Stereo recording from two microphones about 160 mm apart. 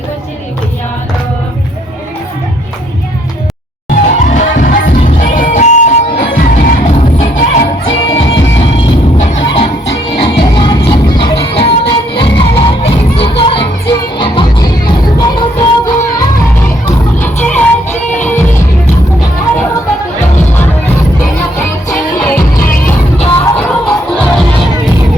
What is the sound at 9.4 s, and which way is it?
Music, 35° left (ahead or behind).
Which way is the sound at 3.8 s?
50° left (ahead or behind).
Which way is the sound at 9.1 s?
50° left (ahead or behind).